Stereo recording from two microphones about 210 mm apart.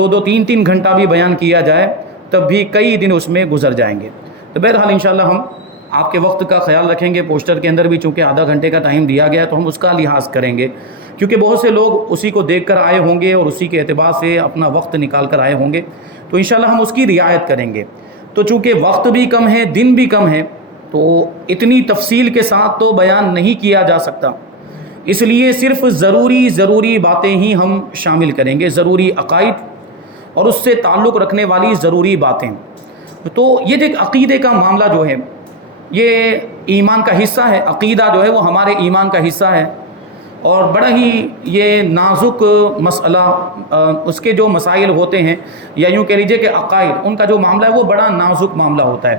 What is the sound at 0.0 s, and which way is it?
A man's voice, 60° right (ahead or behind).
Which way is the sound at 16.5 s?
55° right (ahead or behind).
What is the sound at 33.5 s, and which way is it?
Speech, 50° right (ahead or behind).